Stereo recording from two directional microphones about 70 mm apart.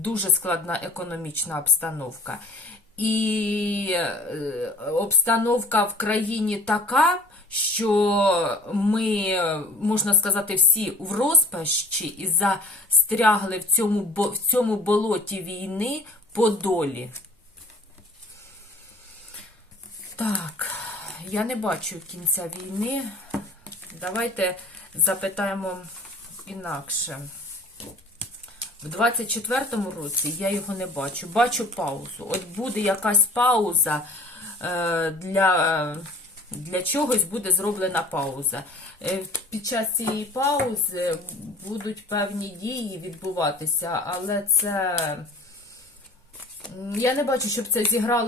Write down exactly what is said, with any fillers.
дуже складна економічна обстановка. І обстановка в країні така, що ми, можна сказати, всі в розпачі і застрягли в цьому, в цьому болоті війни по долі. Так, я не бачу кінця війни. Давайте запитаємо інакше. В двадцять четвертому році я його не бачу. Бачу паузу. От буде якась пауза для... Для чогось буде зроблена пауза. Під час цієї паузи будуть певні дії відбуватися, але це... Я не бачу, щоб це зіграло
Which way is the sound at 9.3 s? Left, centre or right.
Left.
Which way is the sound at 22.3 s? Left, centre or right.
Left.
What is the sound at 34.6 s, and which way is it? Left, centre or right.
Speech, left.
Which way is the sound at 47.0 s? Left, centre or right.
Left.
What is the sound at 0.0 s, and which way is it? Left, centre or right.
Speech, left.